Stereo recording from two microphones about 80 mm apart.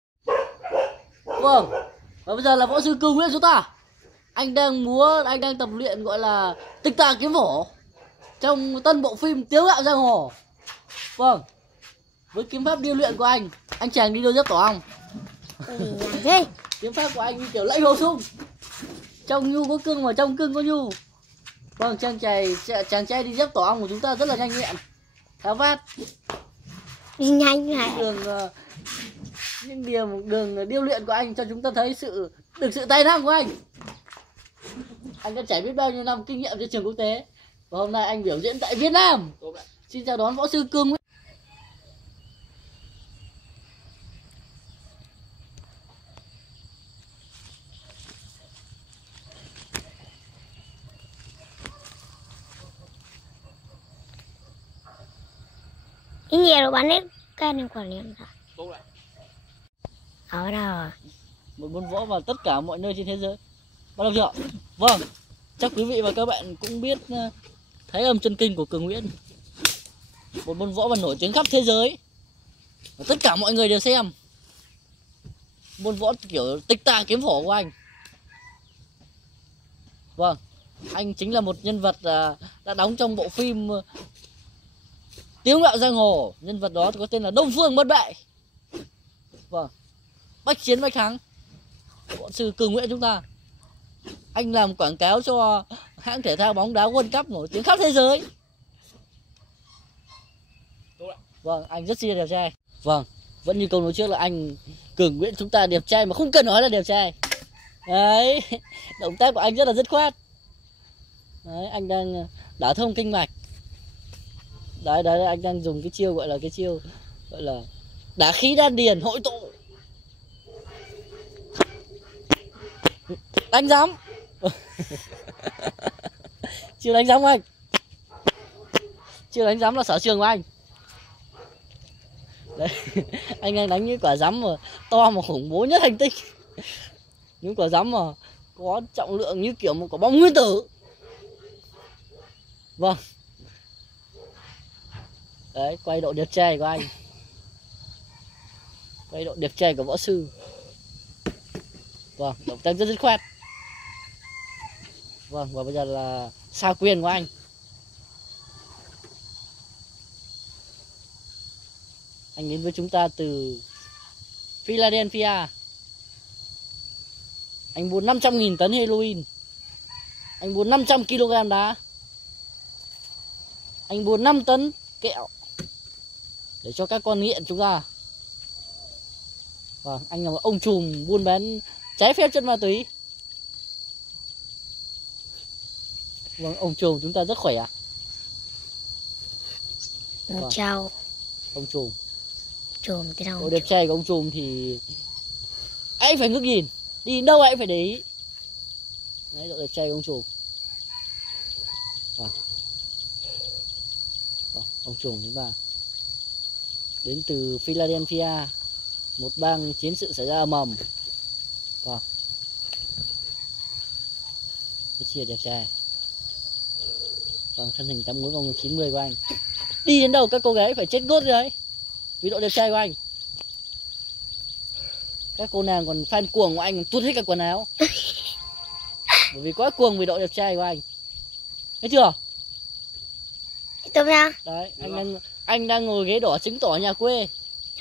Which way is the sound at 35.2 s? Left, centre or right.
Right.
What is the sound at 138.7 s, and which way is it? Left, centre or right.
A woman's voice, right.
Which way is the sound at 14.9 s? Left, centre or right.
Left.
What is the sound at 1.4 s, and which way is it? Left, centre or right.
A woman's voice, right.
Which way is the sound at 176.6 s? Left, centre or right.
Right.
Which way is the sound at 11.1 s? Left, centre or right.
Right.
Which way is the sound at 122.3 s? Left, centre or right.
Right.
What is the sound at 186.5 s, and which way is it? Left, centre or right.
Speech, right.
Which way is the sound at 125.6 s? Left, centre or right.
Right.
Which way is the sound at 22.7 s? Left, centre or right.
Right.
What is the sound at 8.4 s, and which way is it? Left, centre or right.
Speech, right.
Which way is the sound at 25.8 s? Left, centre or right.
Left.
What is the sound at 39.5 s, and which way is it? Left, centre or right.
A woman's voice, right.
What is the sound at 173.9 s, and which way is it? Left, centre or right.
Speech, right.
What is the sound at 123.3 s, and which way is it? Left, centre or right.
A woman's voice, right.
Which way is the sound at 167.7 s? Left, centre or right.
Right.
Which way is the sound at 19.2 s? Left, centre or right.
Right.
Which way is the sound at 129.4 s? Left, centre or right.
Right.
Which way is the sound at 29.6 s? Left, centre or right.
Right.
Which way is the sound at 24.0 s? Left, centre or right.
Right.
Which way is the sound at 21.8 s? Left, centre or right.
Right.